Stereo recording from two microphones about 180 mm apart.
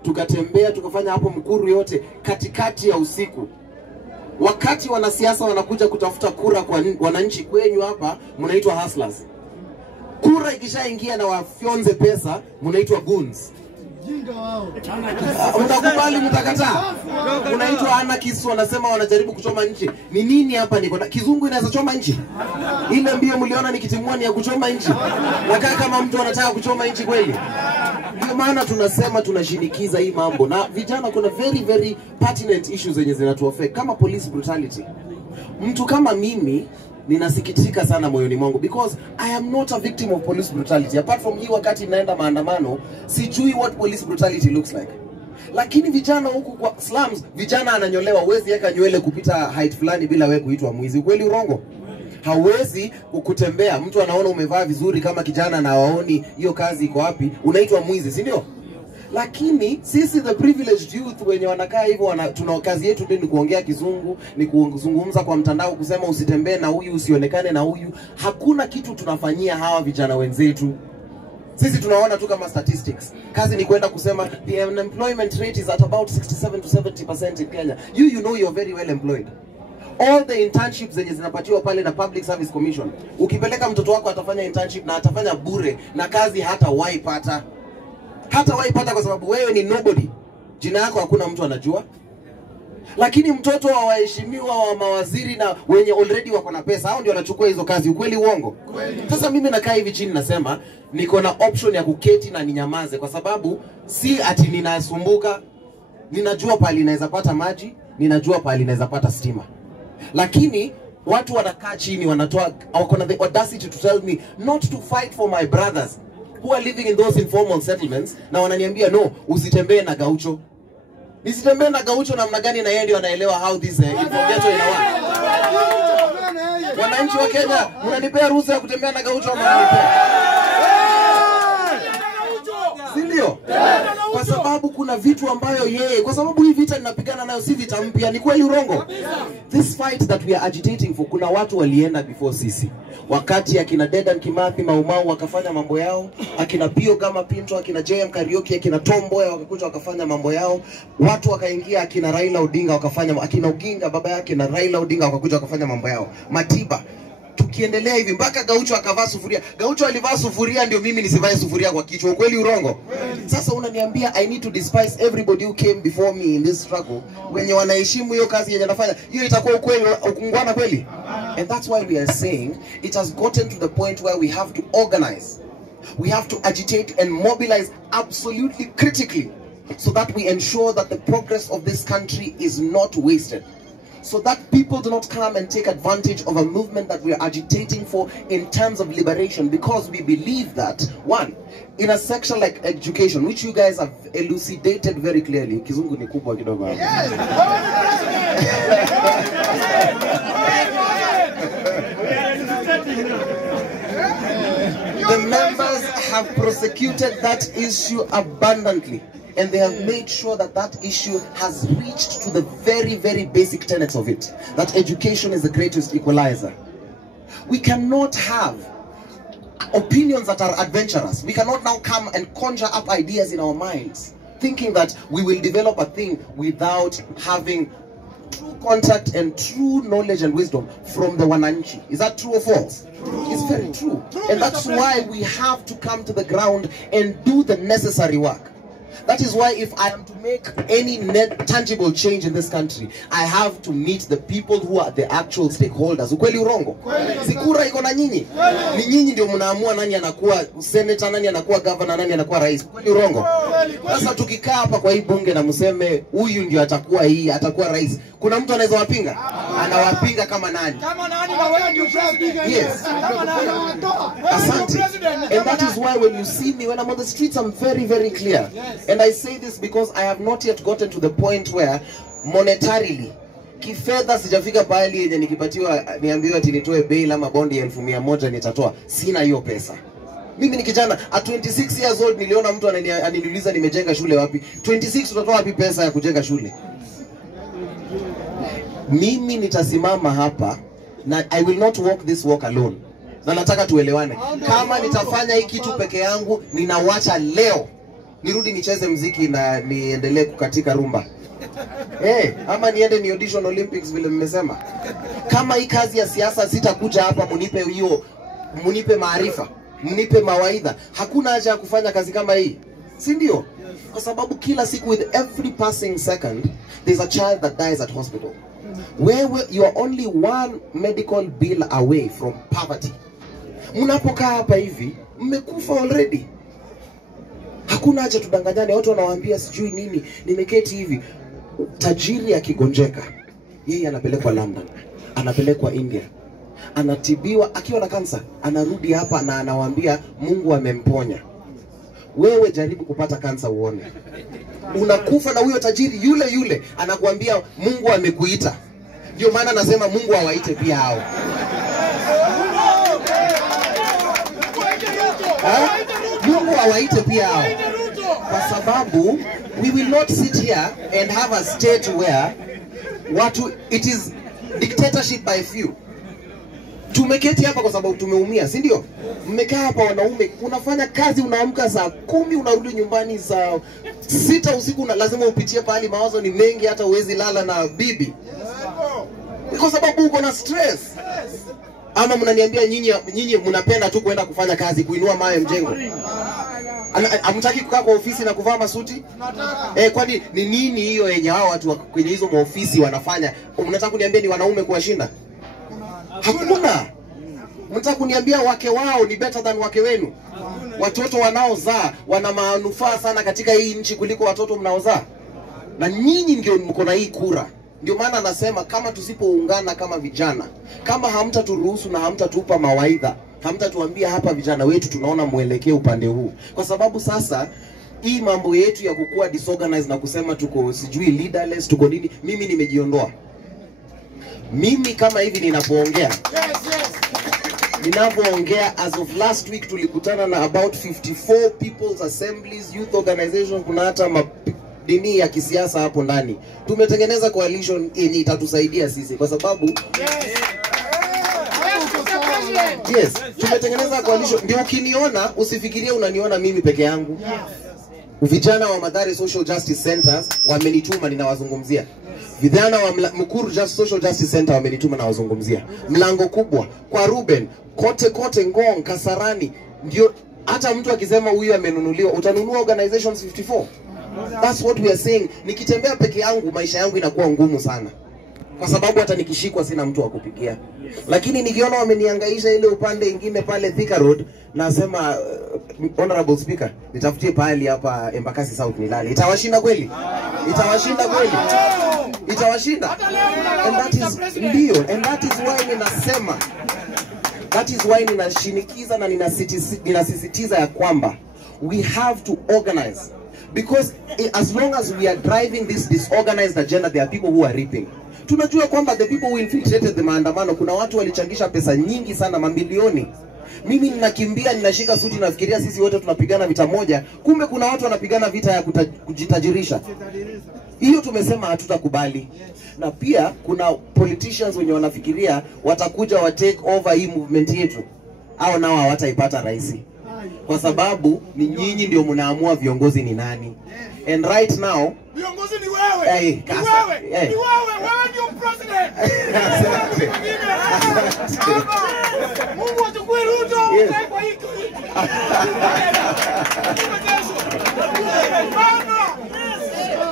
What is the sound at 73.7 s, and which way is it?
Speech, 15° left (ahead or behind).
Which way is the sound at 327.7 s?
20° left (ahead or behind).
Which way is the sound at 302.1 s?
20° left (ahead or behind).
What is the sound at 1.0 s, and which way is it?
A man's voice, 10° left (ahead or behind).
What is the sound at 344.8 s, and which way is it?
Speech, 20° left (ahead or behind).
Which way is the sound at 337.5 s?
20° left (ahead or behind).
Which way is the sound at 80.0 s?
10° left (ahead or behind).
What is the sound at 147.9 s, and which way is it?
Speech, 20° left (ahead or behind).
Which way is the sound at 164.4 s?
20° left (ahead or behind).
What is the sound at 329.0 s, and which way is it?
Speech, 25° left (ahead or behind).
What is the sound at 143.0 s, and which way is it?
Speech, 15° left (ahead or behind).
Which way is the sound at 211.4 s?
20° left (ahead or behind).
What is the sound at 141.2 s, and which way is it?
Speech, 15° left (ahead or behind).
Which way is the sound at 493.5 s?
10° left (ahead or behind).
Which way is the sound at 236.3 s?
20° left (ahead or behind).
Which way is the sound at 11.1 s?
10° left (ahead or behind).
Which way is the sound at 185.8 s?
25° left (ahead or behind).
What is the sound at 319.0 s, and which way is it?
A man's voice, 20° left (ahead or behind).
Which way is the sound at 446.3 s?
25° left (ahead or behind).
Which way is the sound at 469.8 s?
10° left (ahead or behind).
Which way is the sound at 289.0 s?
20° left (ahead or behind).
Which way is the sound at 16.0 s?
15° left (ahead or behind).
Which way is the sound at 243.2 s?
25° left (ahead or behind).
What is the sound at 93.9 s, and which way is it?
A man's voice, 10° left (ahead or behind).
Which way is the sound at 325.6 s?
25° left (ahead or behind).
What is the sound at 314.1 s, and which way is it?
A man's voice, 20° left (ahead or behind).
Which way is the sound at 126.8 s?
10° left (ahead or behind).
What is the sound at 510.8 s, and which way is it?
Speech, 10° left (ahead or behind).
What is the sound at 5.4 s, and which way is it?
A man's voice, 10° left (ahead or behind).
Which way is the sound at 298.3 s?
15° left (ahead or behind).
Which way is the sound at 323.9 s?
25° left (ahead or behind).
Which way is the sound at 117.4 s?
5° left (ahead or behind).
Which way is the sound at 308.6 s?
25° left (ahead or behind).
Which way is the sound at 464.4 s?
20° left (ahead or behind).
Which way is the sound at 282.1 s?
15° left (ahead or behind).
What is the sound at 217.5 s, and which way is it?
Speech, 15° left (ahead or behind).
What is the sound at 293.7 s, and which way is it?
Speech, 15° left (ahead or behind).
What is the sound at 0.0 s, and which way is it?
Music, 10° left (ahead or behind).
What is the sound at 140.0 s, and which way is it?
Speech, 15° left (ahead or behind).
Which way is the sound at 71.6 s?
15° left (ahead or behind).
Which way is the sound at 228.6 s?
20° left (ahead or behind).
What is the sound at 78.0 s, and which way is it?
Speech, 10° left (ahead or behind).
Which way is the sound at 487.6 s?
15° left (ahead or behind).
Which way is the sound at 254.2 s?
20° left (ahead or behind).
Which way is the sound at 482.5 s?
15° left (ahead or behind).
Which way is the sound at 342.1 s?
20° left (ahead or behind).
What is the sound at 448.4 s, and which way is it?
Speech, 25° left (ahead or behind).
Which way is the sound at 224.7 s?
20° left (ahead or behind).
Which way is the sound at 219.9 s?
15° left (ahead or behind).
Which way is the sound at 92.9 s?
10° left (ahead or behind).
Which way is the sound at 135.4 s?
15° left (ahead or behind).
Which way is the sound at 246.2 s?
25° left (ahead or behind).